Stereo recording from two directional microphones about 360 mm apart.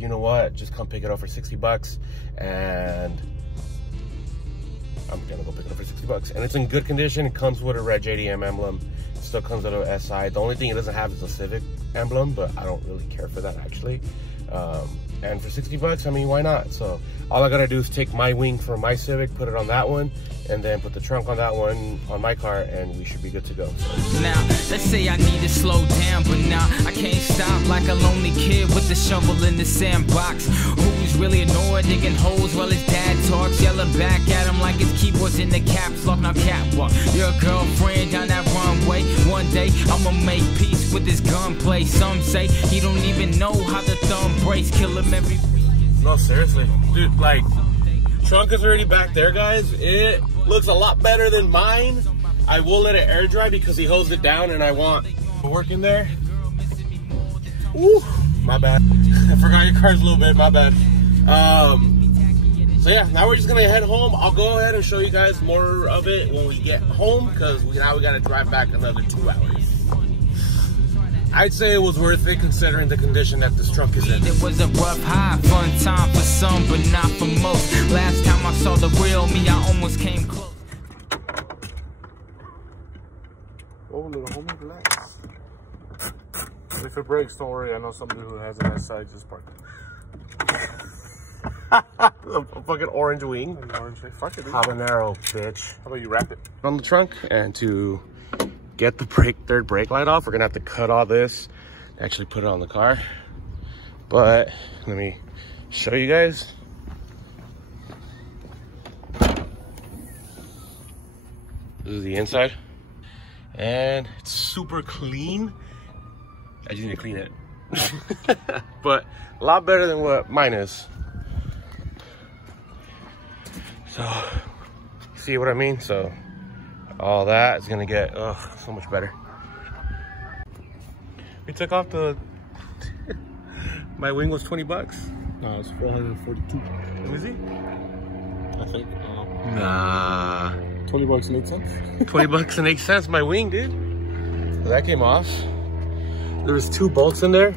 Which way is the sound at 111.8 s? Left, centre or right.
Centre.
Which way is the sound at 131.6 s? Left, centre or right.
Centre.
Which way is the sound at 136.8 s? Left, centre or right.
Right.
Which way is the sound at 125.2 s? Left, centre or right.
Centre.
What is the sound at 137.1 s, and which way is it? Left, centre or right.
Speech, centre.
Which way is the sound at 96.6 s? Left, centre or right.
Centre.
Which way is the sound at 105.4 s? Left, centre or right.
Centre.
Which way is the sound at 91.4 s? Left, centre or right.
Centre.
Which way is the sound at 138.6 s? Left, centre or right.
Centre.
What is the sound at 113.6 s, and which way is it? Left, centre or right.
Speech, centre.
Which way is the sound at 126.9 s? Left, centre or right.
Centre.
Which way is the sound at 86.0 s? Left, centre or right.
Centre.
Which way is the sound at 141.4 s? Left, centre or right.
Right.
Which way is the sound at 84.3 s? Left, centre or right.
Centre.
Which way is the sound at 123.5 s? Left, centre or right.
Centre.